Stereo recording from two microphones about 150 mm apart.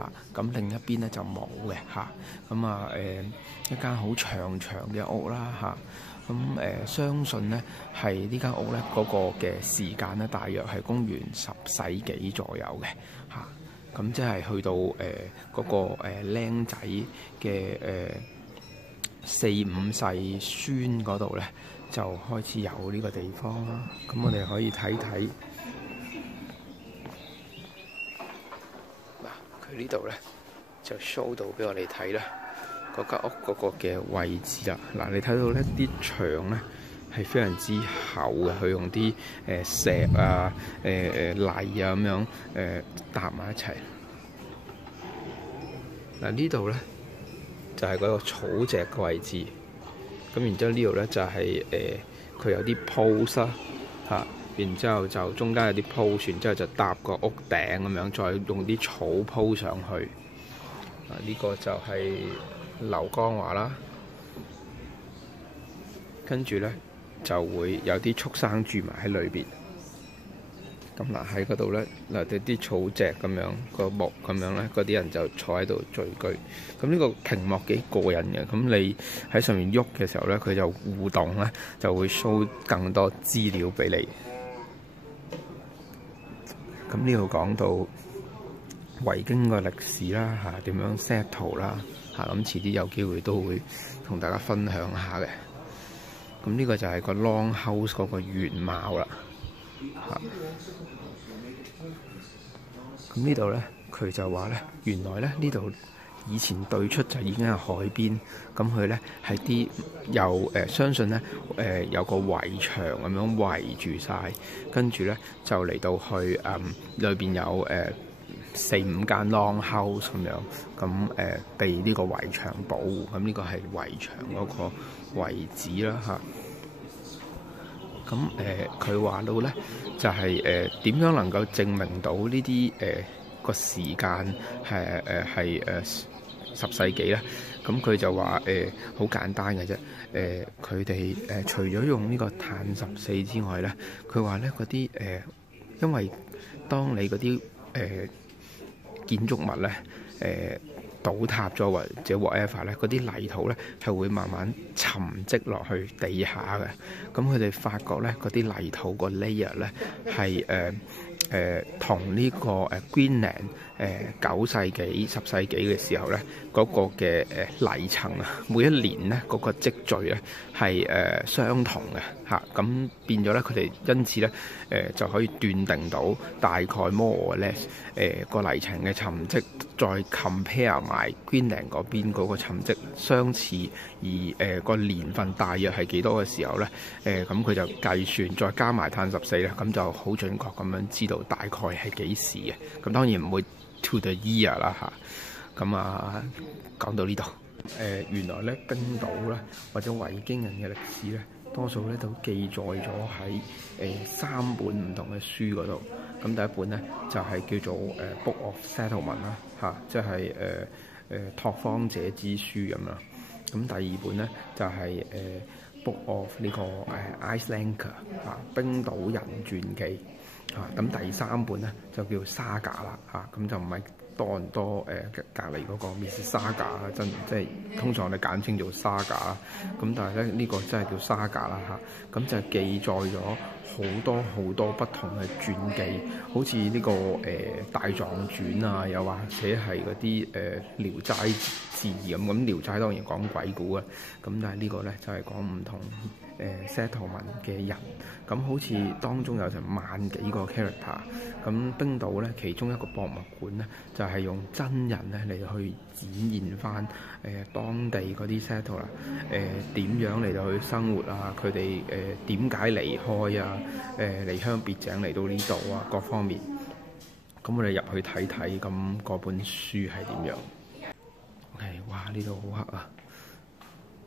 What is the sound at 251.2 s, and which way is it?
Speech, 10° right (ahead or behind).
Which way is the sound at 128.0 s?
5° left (ahead or behind).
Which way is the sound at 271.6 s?
5° right (ahead or behind).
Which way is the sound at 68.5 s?
15° right (ahead or behind).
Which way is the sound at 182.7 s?
10° right (ahead or behind).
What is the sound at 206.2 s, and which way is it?
Speech, 10° right (ahead or behind).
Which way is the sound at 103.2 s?
15° right (ahead or behind).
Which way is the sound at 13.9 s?
5° right (ahead or behind).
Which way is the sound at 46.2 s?
5° right (ahead or behind).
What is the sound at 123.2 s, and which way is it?
Speech, 5° right (ahead or behind).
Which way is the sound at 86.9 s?
15° right (ahead or behind).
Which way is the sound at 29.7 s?
Centre (ahead or behind).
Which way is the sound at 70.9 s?
5° right (ahead or behind).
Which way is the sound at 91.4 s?
5° right (ahead or behind).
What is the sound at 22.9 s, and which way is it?
Speech, 15° right (ahead or behind).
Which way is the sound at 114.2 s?
10° right (ahead or behind).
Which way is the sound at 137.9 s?
5° right (ahead or behind).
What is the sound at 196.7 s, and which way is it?
Speech, centre (ahead or behind).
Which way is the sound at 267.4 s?
5° right (ahead or behind).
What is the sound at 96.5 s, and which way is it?
Speech, 5° right (ahead or behind).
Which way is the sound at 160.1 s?
10° right (ahead or behind).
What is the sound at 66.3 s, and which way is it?
Speech, 5° right (ahead or behind).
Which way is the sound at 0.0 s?
Centre (ahead or behind).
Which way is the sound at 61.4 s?
Centre (ahead or behind).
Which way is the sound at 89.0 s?
15° right (ahead or behind).